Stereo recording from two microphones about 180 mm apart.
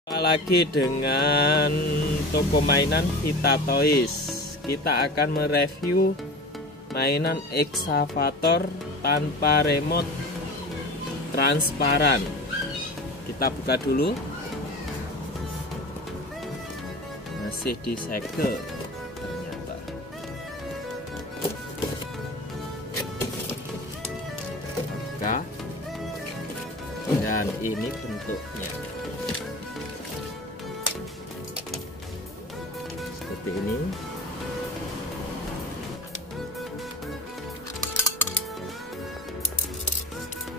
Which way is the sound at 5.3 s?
60° left (ahead or behind).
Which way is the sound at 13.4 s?
60° left (ahead or behind).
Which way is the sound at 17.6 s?
55° left (ahead or behind).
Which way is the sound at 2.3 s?
60° left (ahead or behind).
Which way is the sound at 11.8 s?
65° left (ahead or behind).